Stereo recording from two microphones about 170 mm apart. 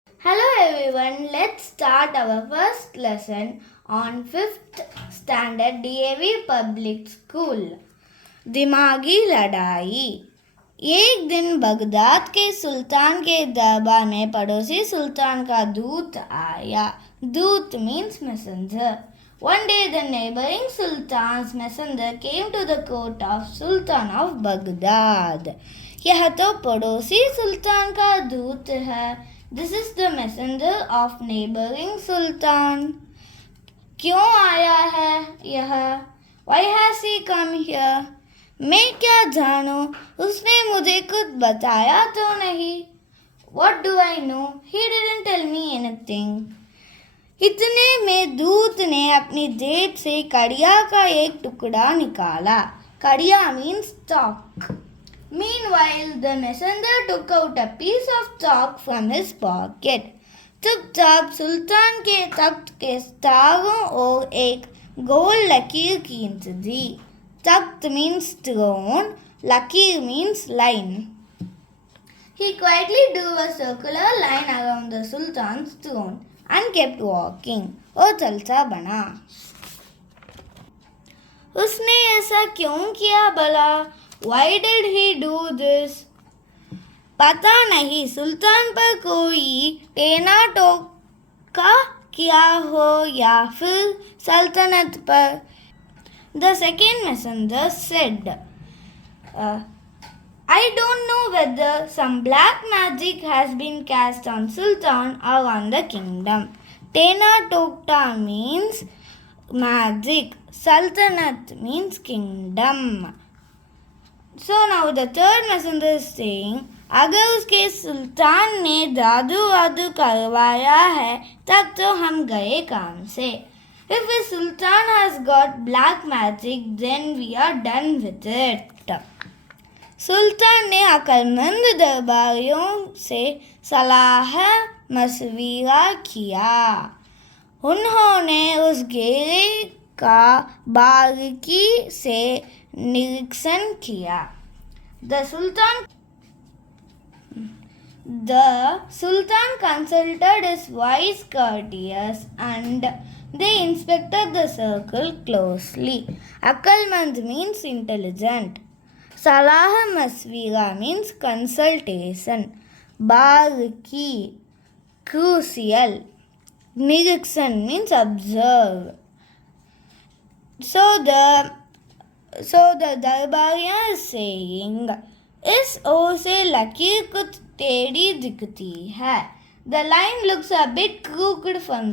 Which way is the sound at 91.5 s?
40° left (ahead or behind).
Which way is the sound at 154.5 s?
35° left (ahead or behind).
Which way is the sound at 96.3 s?
35° left (ahead or behind).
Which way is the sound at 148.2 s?
40° left (ahead or behind).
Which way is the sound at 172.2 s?
55° left (ahead or behind).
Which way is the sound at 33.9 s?
45° left (ahead or behind).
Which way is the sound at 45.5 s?
50° left (ahead or behind).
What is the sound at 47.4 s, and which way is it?
A child's voice, 55° left (ahead or behind).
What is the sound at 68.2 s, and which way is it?
A woman's voice, 50° left (ahead or behind).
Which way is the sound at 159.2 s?
60° left (ahead or behind).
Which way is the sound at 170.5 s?
40° left (ahead or behind).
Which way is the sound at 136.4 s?
40° left (ahead or behind).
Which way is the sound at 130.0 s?
40° left (ahead or behind).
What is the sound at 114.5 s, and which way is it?
A woman's voice, 50° left (ahead or behind).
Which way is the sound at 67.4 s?
50° left (ahead or behind).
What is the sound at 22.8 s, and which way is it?
Speech, 50° left (ahead or behind).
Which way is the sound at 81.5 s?
35° left (ahead or behind).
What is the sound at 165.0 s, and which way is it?
A child's voice, 65° left (ahead or behind).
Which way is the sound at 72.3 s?
60° left (ahead or behind).